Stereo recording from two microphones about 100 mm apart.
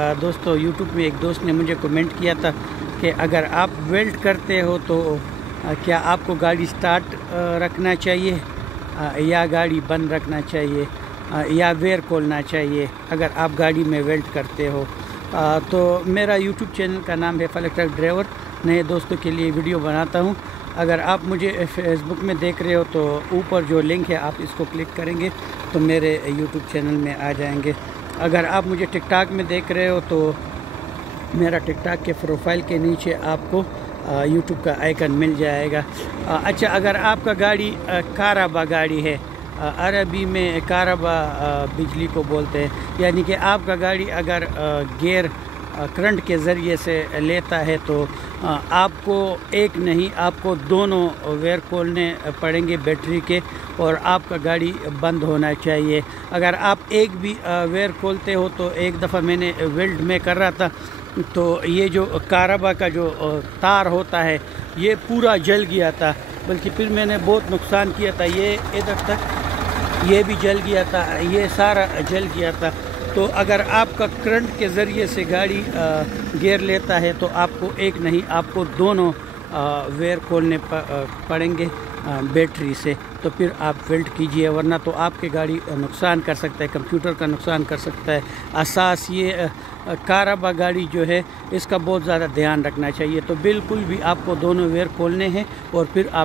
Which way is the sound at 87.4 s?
Centre (ahead or behind).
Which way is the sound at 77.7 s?
10° right (ahead or behind).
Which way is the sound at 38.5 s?
5° right (ahead or behind).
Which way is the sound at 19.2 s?
5° right (ahead or behind).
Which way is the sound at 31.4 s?
Centre (ahead or behind).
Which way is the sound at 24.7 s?
5° right (ahead or behind).